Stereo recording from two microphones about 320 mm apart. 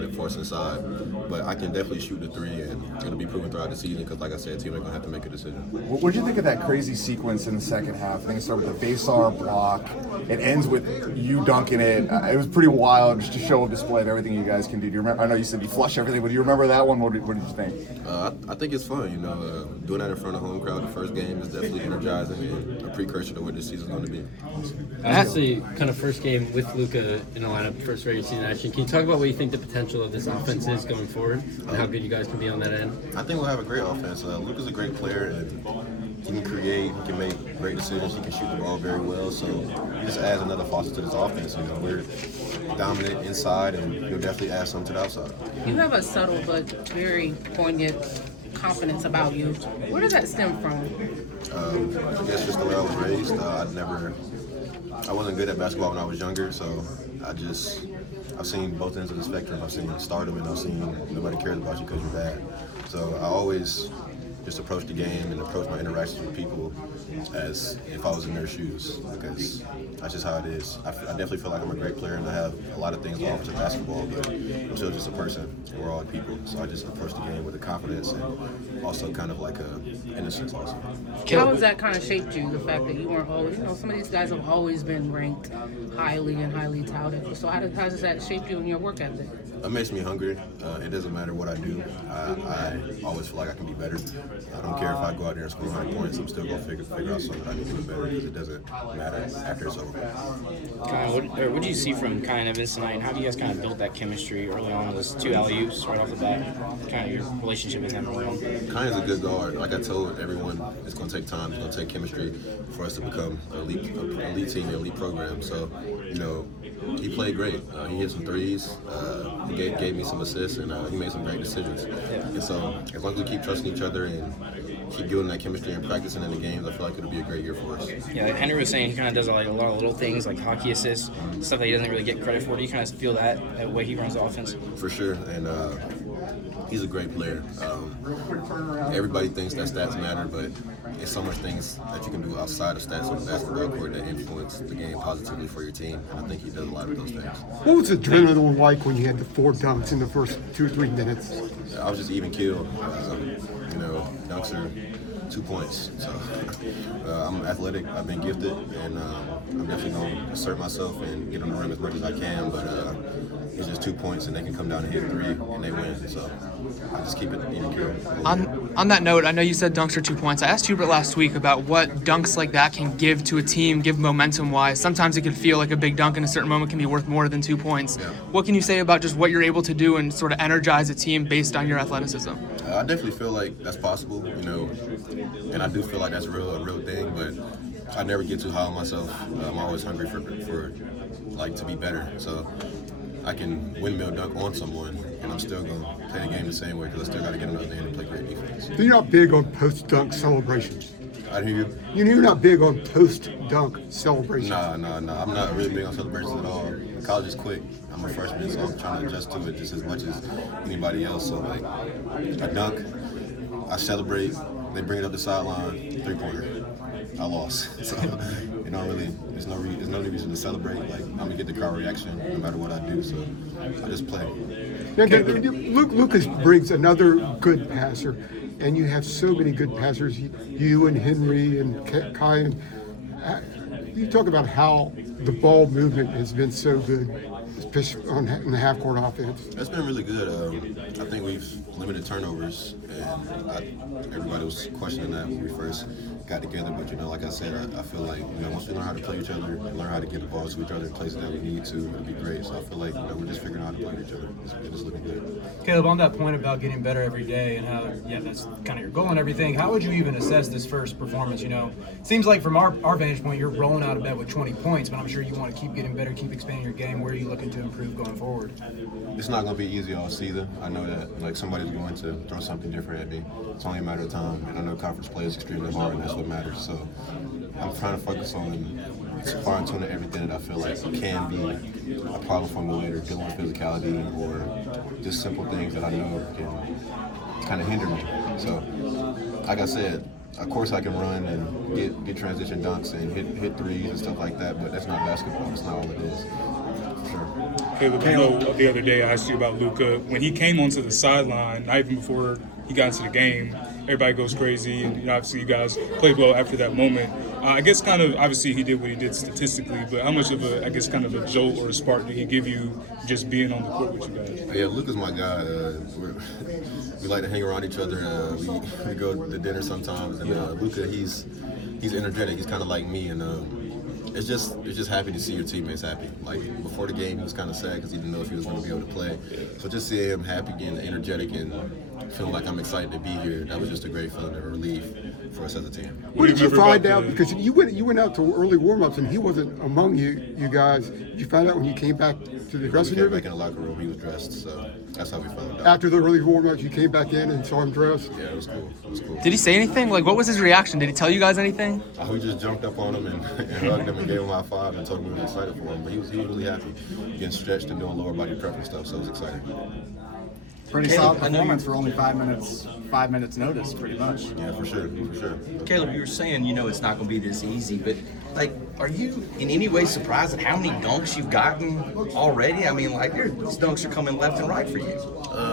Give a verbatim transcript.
force inside, but I can definitely shoot the three, and it'll be proven throughout the season because, like I said, team are gonna have to make a decision. What did you think of that crazy sequence in the second half? I think it started with the Basar block. It ends with you dunking it. Uh, it was pretty wild, just to show a display of everything you guys can do. Do you remember? I know you said you flush everything, but do you remember that one? What did, what did you think? Uh, I, I think it's fun. You know, uh, doing that in front of home crowd the first game is definitely energizing and a precursor to what this season's going to be. Actually, kind of first game with Luka in the lineup, first regular season action. Can you talk about what you think the potential of this offense is going forward, and how good you guys can be on that end? I think we'll have a great offense. Uh, Luka's a great player, and he can create, he can make great decisions, he can shoot the ball very well. So he just adds another faucet to this offense. You know, we're dominant inside, and he'll definitely add some to the outside. You have a subtle but very poignant confidence about you. Where does that stem from? Um, I guess just the way I was raised. Uh, I never, I wasn't good at basketball when I was younger, so I just, I've seen both ends of the spectrum. I've seen stardom, and I've seen nobody cares about you because you're bad. So I always just approach the game and approach my interactions with people as if I was in their shoes, because that's just how it is. I, f- I definitely feel like I'm a great player and I have a lot of things to offer to basketball, but I'm still just a person. We're all people, so I just approach the game with a confidence and also kind of like a innocence also. How has that kind of shaped you, the fact that you weren't always, you know, some of these guys have always been ranked highly and highly touted. So how does, how does that shape you in your work ethic? It makes me hungry. Uh, it doesn't matter what I do. I, I always feel like I can be better. I don't care if I go out there and score one hundred points. I'm still going to figure, figure out something that I can do better, because it doesn't matter after it's over. Kind of, what, or what do you see from Kai and Evans tonight, and how do you guys kind of build that chemistry early on? Those two alley-oops right off the bat, kind of your relationship with him. Kai is a good guard. Like I told everyone, it's going to take time. It's going to take chemistry for us to become an elite, elite team, an elite program. So, you know, he played great. Uh, he hit some threes. Uh, he gave, gave me some assists, and uh, he made some great decisions. Yeah. And so, as long as we keep trusting each other and keep building that chemistry and practicing in the games, I feel like it'll be a great year for us. Yeah, like Henry was saying, he kind of does like a lot of little things, like hockey assists, stuff that he doesn't really get credit for. Do you kind of feel that, that way he runs the offense? For sure, and uh, he's a great player. Um, everybody thinks that stats matter, but it's so much things that you can do outside of stats on the basketball court that influence the game positively for your team, and I think he does a lot of those things. What was the adrenaline like when you had the four dunks in the first two or three minutes? I was just even killed. Um, you know, dunks are two points. So uh, I'm athletic, I've been gifted, and um, I'm definitely going to assert myself and get on the rim as much as I can, but uh, it's just two points and they can come down and hit three and they win. So I just keep it even killed. On, on that note, I know you said dunks are two points. I asked Hubert last week about what dunks like that can give to a team, give momentum-wise. Sometimes it can feel like a big dunk in a certain moment can be worth more than two points. Yeah. What can you say about just what you're able to do and sort of energize a team based on your athleticism? Uh, I definitely feel like that's possible, you know, and I do feel like that's real, a real thing, but I never get too high on myself. Uh, I'm always hungry for, for, like, to be better. So I can windmill dunk on someone, and I'm still going to play the game the same way because I still got to get them out there and play great defense. You're not big on post-dunk celebrations. I didn't hear you. You know, you're not big on post-dunk celebrations. Nah, nah, nah. I'm not really big on celebrations at all. College is quick. I'm a freshman, so I'm trying to adjust to it just as much as anybody else. So, like, I dunk, I celebrate, they bring it up the sideline, three-pointer. I lost. So, you know, really, there's no, re- there's no reason to celebrate. Like, I'm going to get the crowd reaction no matter what I do, so I just play. Now, Luke, Lucas brings another good passer, and you have so many good passers, you and Henry and Kai. And you talk about how the ball movement has been so good, especially on in the half-court offense. That's been really good. Um, I think we've limited turnovers, and I, everybody was questioning that when we first got together. But, you know, like I said, I, I feel like, you know, once we learn how to play each other, learn how to get the balls to each other in places that we need to, it'll be great. So I feel like, you know, we're just figuring out how to play each other. It's, it's looking good. Caleb, on that point about getting better every day and how, yeah, that's kind of your goal and everything, how would you even assess this first performance? You know, it seems like from our, our vantage point, you're rolling out of bed with twenty points, but I'm sure you want to keep getting better, keep expanding your game. Where are you looking to improve going forward? It's not going to be easy all season. I know that, like, somebody's going to throw something different at me. It's only a matter of time, and I know conference play is extremely hard, and that's what matters. So I'm trying to focus on fine-tuning everything that I feel like can be a problem for me later, dealing with physicality or just simple things that I know can kind of hinder me. So, like I said, of course I can run and get, get transition dunks and hit hit threes and stuff like that, but that's not basketball. That's not all it is. Sure. Caleb, you know, the other day I asked you about Luka. When he came onto the sideline, not even before he got into the game, everybody goes crazy, and you know, obviously you guys played well after that moment. Uh, I guess kind of, obviously he did what he did statistically, but how much of a, I guess kind of a jolt or a spark did he give you just being on the court with you guys? Yeah, Luka's my guy. Uh, we like to hang around each other. Uh, we, we go to dinner sometimes, and uh, Luka, he's he's energetic. He's kind of like me, and um, it's just it's just happy to see your teammates happy. Like before the game, he was kind of sad because he didn't know if he was going to be able to play. So just seeing him happy and energetic and feeling like I'm excited to be here, that was just a great feeling of relief for us as a team. What did you find out? Because you went you went out to early warm-ups and he wasn't among you you guys. Did you find out when you came back to the dressing room? We came back in the locker room, he was dressed, so that's how we found out. After the early warm-ups, you came back in and saw him dressed? Yeah, it was cool. It was cool. Did he say anything? Like, what was his reaction? Did he tell you guys anything? Uh, we just jumped up on him and, and hugged him and gave him a high five and told him we were excited for him. But he was, he was really happy, getting stretched and doing lower body prep and stuff, so it was exciting. Pretty Caleb, solid performance for only five minutes, five minutes notice, pretty much. Yeah, for sure, for sure. Caleb, you were saying, you know, it's not going to be this easy, but, like, are you in any way surprised at how many dunks you've gotten already? I mean, like, these dunks are coming left and right for you. Uh,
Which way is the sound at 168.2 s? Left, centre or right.
Centre.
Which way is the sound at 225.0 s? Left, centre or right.
Left.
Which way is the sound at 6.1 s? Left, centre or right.
Centre.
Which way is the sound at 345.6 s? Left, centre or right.
Left.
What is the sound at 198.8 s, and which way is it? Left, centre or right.
A man's voice, left.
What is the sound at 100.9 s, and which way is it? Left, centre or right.
Speech, right.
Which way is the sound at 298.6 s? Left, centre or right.
Right.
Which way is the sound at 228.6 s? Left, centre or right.
Left.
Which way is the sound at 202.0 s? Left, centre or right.
Left.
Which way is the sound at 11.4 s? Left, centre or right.
Centre.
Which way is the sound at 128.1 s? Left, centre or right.
Right.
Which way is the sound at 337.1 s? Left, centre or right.
Left.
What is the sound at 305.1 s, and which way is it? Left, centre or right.
A man's voice, right.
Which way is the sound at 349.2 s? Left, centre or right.
Centre.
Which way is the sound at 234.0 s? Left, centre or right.
Left.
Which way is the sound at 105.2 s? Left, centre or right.
Right.